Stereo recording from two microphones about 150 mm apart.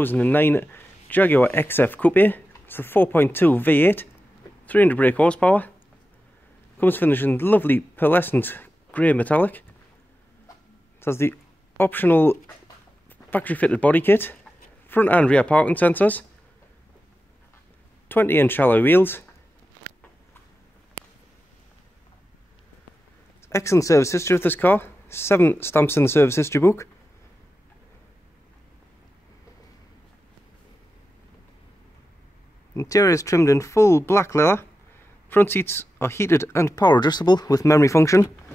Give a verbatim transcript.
two thousand nine Jaguar X F Coupe. It's a four point two V eight, three hundred brake horsepower. Comes finished in lovely pearlescent grey metallic. It has the optional factory fitted body kit, front and rear parking sensors, twenty inch alloy wheels. Excellent service history with this car, seven stamps in the service history book. Interior is trimmed in full black leather. Front seats are heated and power adjustable with memory function.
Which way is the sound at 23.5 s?
20° left (ahead or behind).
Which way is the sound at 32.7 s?
20° left (ahead or behind).